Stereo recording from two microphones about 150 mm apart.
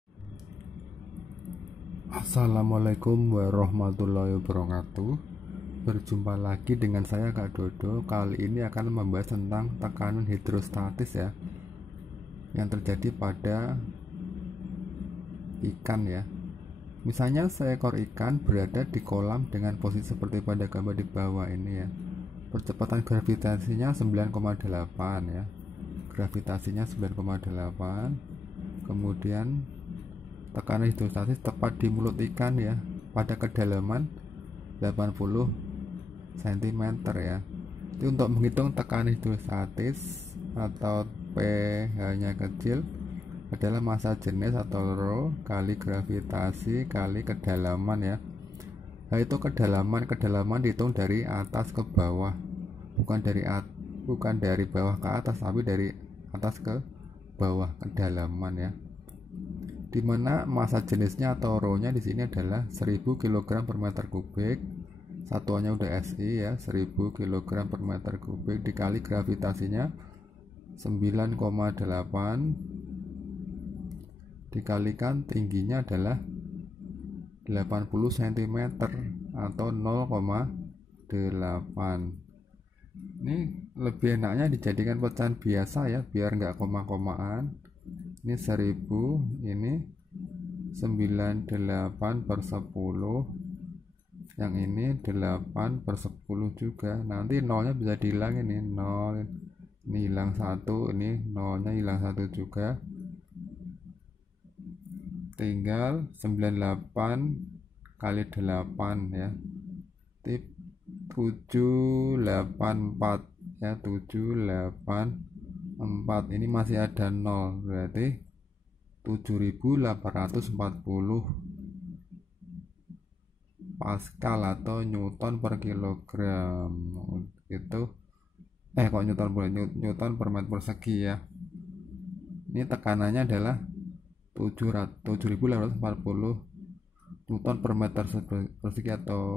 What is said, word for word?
Assalamualaikum warahmatullahi wabarakatuh. Berjumpa lagi dengan saya Kak Dodo. Kali ini akan membahas tentang tekanan hidrostatis ya, yang terjadi pada ikan ya. Misalnya seekor ikan berada di kolam dengan posisi seperti pada gambar di bawah ini ya. Percepatan gravitasinya sembilan koma delapan ya. Gravitasinya sembilan koma delapan. Kemudian tekanan hidrostatis tepat di mulut ikan ya, pada kedalaman delapan puluh sentimeter ya. Jadi untuk menghitung tekanan hidrostatis atau pH nya kecil adalah massa jenis atau rho kali gravitasi kali kedalaman ya. Nah itu kedalaman, kedalaman dihitung dari atas ke bawah, bukan dari at, bukan dari bawah ke atas, tapi dari atas ke bawah, kedalaman ya. Dimana massa jenisnya atau rho-nya di sini adalah seribu kilogram per meter kubik, satuannya udah S I ya, seribu kilogram per meter kubik dikali gravitasinya sembilan koma delapan dikalikan tingginya adalah delapan puluh sentimeter atau nol koma delapan. Ini lebih enaknya dijadikan pecahan biasa ya, biar nggak koma-komaan. Ini seribu, ini sembilan puluh delapan per sepuluh, yang ini delapan per sepuluh juga. Nanti nolnya bisa dihilangin, ini nol, ini hilang satu, ini nolnya hilang satu juga, tinggal sembilan puluh delapan kali delapan ya, tip tujuh delapan empat ya, tujuh delapan empat. Ini masih ada nol, berarti tujuh ribu delapan ratus empat puluh Pascal atau Newton per kilogram. Itu eh kok Newton per Newton per meter persegi ya. Ini tekanannya adalah tujuh ribu delapan ratus empat puluh Newton per meter persegi atau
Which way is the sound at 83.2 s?
5° right (ahead or behind).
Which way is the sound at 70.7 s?
20° right (ahead or behind).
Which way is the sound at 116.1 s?
15° right (ahead or behind).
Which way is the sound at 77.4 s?
20° right (ahead or behind).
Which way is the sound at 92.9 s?
20° right (ahead or behind).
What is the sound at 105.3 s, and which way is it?
Speech, 10° right (ahead or behind).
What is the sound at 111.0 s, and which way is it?
Speech, 20° right (ahead or behind).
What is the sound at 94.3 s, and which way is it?
Speech, 15° right (ahead or behind).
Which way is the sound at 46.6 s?
20° right (ahead or behind).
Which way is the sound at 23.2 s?
20° right (ahead or behind).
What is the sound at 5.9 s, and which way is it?
Speech, 20° right (ahead or behind).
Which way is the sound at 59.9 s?
20° right (ahead or behind).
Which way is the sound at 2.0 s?
10° right (ahead or behind).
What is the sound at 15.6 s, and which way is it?
Speech, 20° right (ahead or behind).